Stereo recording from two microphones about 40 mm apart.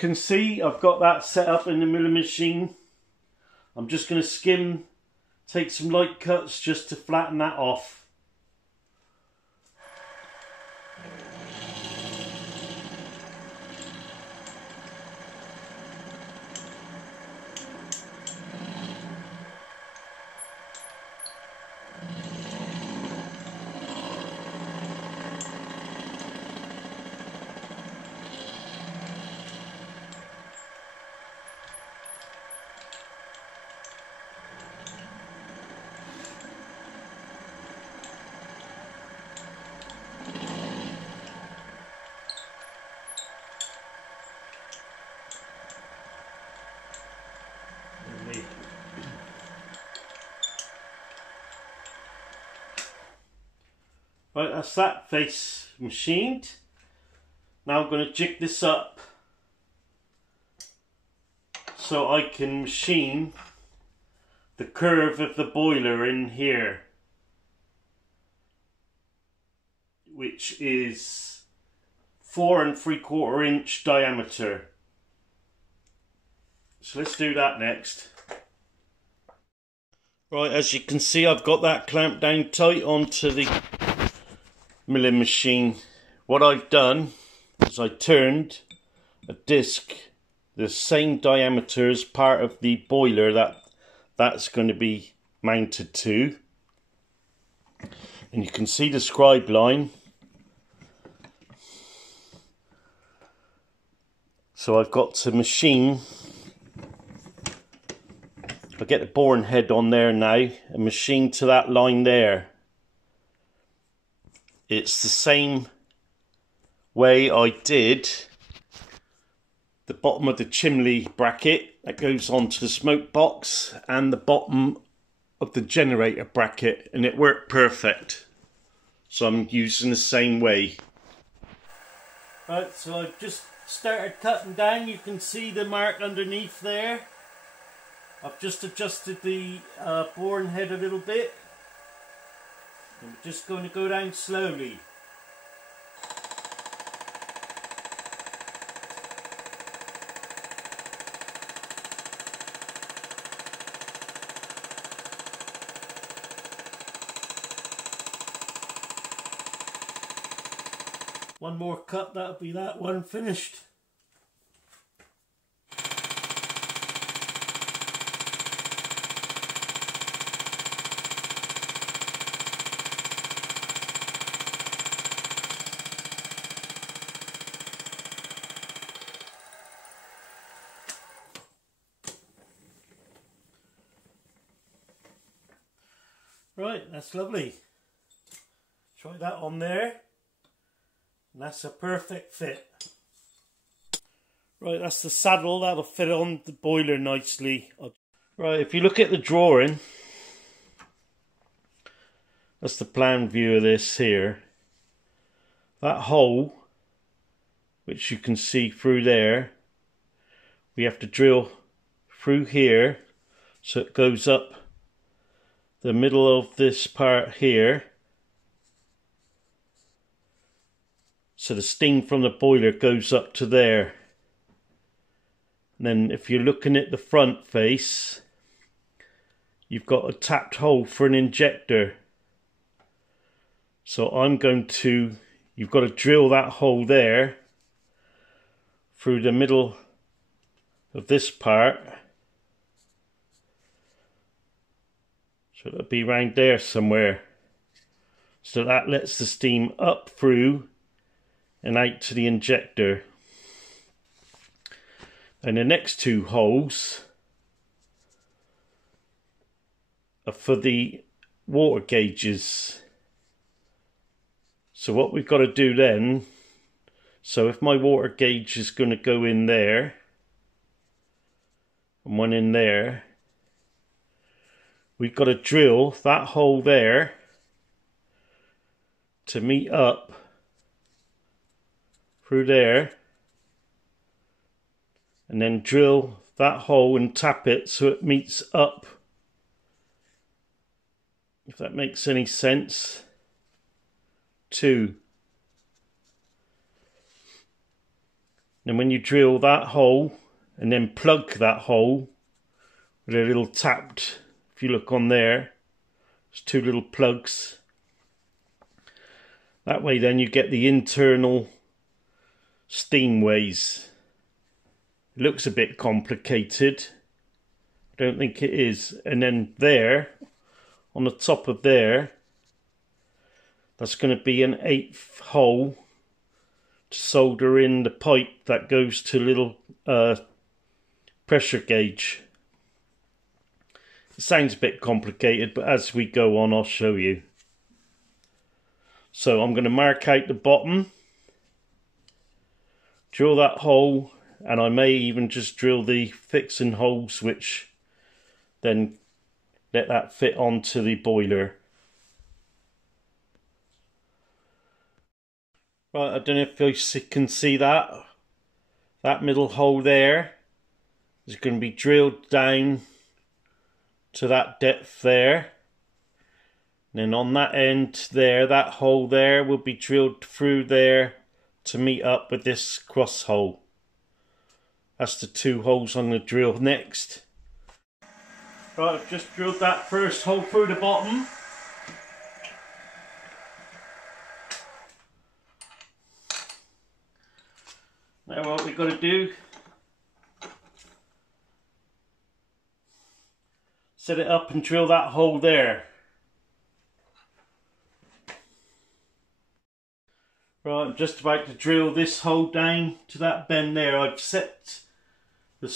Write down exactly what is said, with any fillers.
can see, I've got that set up in the milling machine. I'm just going to skim, take some light cuts just to flatten that off. Right, that's that face machined. Now I'm going to jig this up so I can machine the curve of the boiler in here, which is four and three quarter inch diameter. So let's do that next. Right, as you can see, I've got that clamped down tight onto the milling machine. What I've done is I turned a disc the same diameter as part of the boiler that that's going to be mounted to, and you can see the scribe line. So I've got to machine, I'll get the boring head on there now and machine to that line there. It's the same way I did the bottom of the chimney bracket that goes onto the smoke box and the bottom of the generator bracket, and it worked perfect. So I'm using the same way. Right, so I've just started cutting down. You can see the mark underneath there. I've just adjusted the uh, boring head a little bit. I'm just going to go down slowly. One more cut, that'll be that one finished. Right, that's lovely. Try that on there. And that's a perfect fit. Right, that's the saddle. That'll fit on the boiler nicely. Right, if you look at the drawing, that's the plan view of this here. That hole, which you can see through there, we have to drill through here so it goes up the middle of this part here, So the sting from the boiler goes up to there. And then if you're looking at the front face, you've got a tapped hole for an injector. So I'm going to, you've got to drill that hole there through the middle of this part. So it'll be around there somewhere. So that lets the steam up through and out to the injector. And the next two holes are for the water gauges. So what we've got to do then, so if my water gauge is going to go in there, and one in there, we've got to drill that hole there to meet up through there, and then drill that hole and tap it so it meets up, if that makes any sense, two. And when you drill that hole and then plug that hole with a little tapped, if you look on there, there's two little plugs. That way then you get the internal steamways. It looks a bit complicated. I don't think it is. And then there, on the top of there, that's going to be an eighth hole to solder in the pipe that goes to little uh, pressure gauge. It sounds a bit complicated, but as we go on I'll show you. So I'm going to mark out the bottom, drill that hole, and I may even just drill the fixing holes which then let that fit onto the boiler. Right, I don't know if you can see that. That middle hole there is going to be drilled down to that depth there. And then on that end there, that hole there will be drilled through there to meet up with this cross hole. That's the two holes I'm going to drill next. Right, I've just drilled that first hole through the bottom. Now what we've got to do, set it up and drill that hole there. Right, I'm just about to drill this hole down to that bend there. I've set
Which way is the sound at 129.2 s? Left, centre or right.
Left.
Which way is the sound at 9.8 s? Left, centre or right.
Centre.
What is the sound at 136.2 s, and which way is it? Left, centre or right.
Speech, left.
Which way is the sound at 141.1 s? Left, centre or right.
Left.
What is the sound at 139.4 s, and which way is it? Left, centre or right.
Speech, centre.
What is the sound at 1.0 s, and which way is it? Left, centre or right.
Speech, left.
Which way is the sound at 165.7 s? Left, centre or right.
Centre.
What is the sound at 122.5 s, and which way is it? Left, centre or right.
Speech, centre.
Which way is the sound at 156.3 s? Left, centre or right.
Centre.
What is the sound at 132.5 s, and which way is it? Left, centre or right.
Speech, left.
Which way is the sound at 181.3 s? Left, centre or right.
Centre.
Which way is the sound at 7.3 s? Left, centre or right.
Left.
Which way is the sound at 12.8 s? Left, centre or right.
Centre.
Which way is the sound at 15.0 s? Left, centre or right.
Centre.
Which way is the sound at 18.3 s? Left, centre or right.
Centre.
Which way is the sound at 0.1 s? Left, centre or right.
Left.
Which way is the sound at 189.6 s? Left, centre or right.
Left.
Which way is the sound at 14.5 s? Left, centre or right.
Centre.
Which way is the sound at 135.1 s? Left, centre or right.
Left.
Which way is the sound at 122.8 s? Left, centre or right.
Centre.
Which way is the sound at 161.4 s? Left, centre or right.
Centre.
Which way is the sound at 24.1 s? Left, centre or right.
Centre.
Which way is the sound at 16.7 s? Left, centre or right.
Centre.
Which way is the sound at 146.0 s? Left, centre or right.
Centre.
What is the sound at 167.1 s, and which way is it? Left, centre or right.
Jackhammer, centre.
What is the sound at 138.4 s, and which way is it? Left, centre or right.
Speech, left.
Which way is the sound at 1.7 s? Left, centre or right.
Left.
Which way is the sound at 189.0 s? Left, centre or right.
Left.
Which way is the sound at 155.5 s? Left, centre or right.
Centre.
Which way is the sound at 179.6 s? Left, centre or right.
Centre.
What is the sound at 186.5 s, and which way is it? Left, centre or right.
Speech, centre.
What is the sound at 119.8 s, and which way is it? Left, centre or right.
Speech, centre.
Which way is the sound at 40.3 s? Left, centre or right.
Centre.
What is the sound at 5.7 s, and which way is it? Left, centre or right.
Speech, left.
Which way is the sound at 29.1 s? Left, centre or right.
Centre.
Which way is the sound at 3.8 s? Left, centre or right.
Left.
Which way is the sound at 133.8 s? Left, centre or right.
Centre.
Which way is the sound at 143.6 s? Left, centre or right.
Centre.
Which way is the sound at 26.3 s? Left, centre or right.
Centre.